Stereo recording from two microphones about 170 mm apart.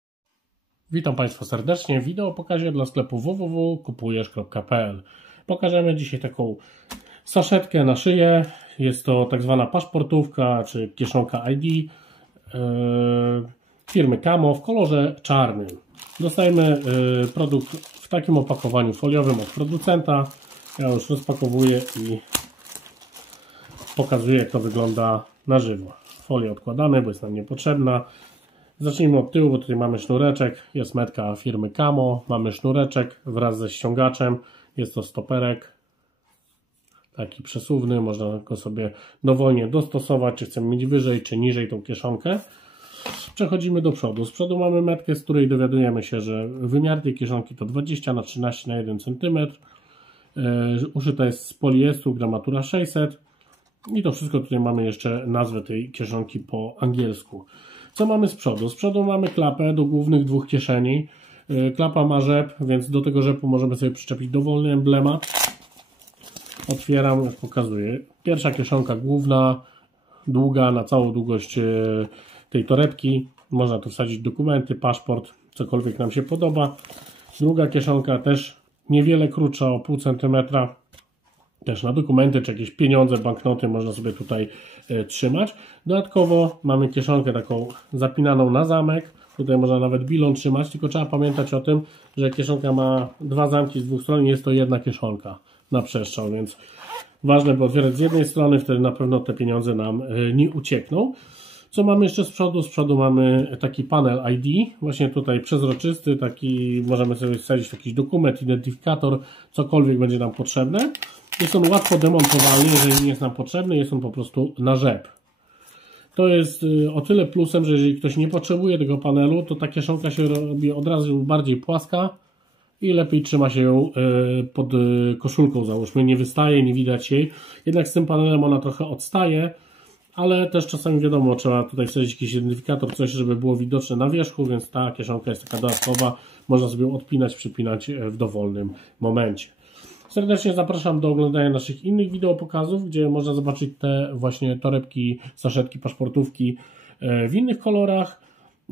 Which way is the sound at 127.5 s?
40° right (ahead or behind).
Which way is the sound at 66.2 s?
30° right (ahead or behind).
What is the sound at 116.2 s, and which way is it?
Speech, 40° right (ahead or behind).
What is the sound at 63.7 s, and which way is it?
Speech, 30° right (ahead or behind).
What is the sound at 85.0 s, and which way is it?
Speech, 40° right (ahead or behind).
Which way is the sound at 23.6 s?
35° right (ahead or behind).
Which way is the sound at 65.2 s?
25° right (ahead or behind).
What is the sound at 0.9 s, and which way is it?
Speech, 25° right (ahead or behind).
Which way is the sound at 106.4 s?
40° right (ahead or behind).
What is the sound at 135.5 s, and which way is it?
Speech, 20° right (ahead or behind).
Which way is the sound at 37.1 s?
30° right (ahead or behind).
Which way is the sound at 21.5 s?
40° right (ahead or behind).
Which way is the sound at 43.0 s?
35° right (ahead or behind).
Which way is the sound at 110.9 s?
15° right (ahead or behind).